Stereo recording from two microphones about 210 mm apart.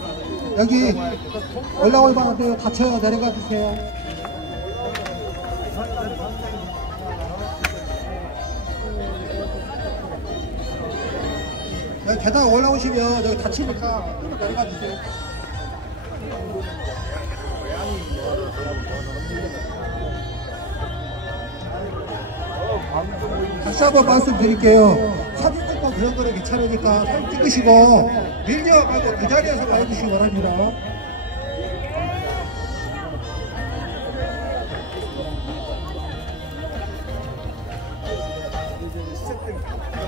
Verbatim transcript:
여기 올라올 방 어때요? 다쳐요. 내려가 주세요. 여기 계단 올라오시면 여기 다치니까 내려가 주세요. 다시 한번 말씀드릴게요. 사진 찍고 그런 거는 괜찮으니까 사진 찍으시고 밀려 말고 그 자리에서 가주시기 바랍니다.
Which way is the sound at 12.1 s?
35° right (ahead or behind).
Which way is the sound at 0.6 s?
35° right (ahead or behind).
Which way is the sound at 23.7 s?
25° right (ahead or behind).